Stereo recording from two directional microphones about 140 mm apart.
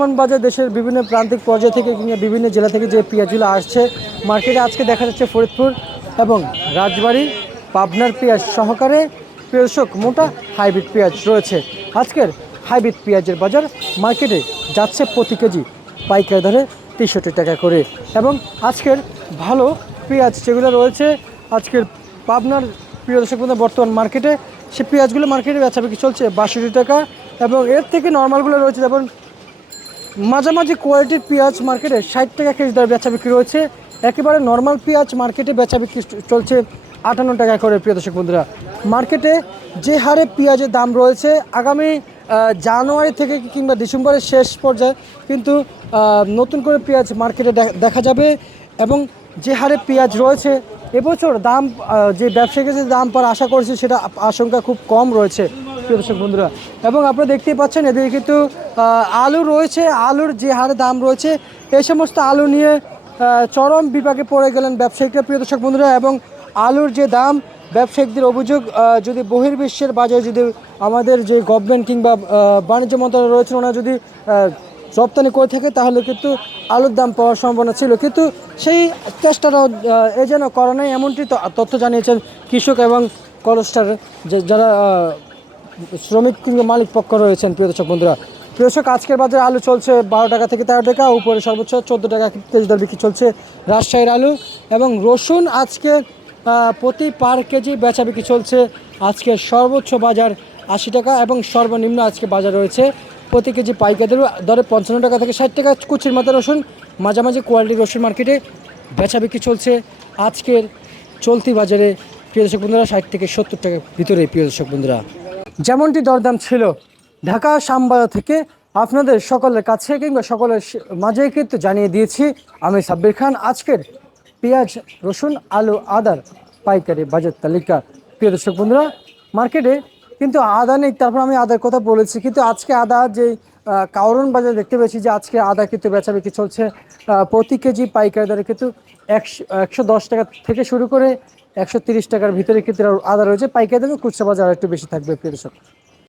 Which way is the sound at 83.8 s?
35° left (ahead or behind).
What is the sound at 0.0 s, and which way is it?
Speech, 10° left (ahead or behind).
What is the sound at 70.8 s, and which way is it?
Speech, 20° left (ahead or behind).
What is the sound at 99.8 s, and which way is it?
Speech, 45° left (ahead or behind).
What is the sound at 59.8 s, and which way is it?
Speech, 20° right (ahead or behind).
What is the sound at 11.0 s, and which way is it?
Speech, centre (ahead or behind).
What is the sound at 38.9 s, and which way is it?
Speech, 20° left (ahead or behind).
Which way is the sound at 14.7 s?
5° left (ahead or behind).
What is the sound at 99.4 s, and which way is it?
Speech, 30° left (ahead or behind).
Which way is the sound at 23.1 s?
5° right (ahead or behind).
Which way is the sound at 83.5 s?
20° left (ahead or behind).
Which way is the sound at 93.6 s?
40° left (ahead or behind).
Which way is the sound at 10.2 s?
10° left (ahead or behind).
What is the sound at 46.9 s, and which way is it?
Speech, 20° left (ahead or behind).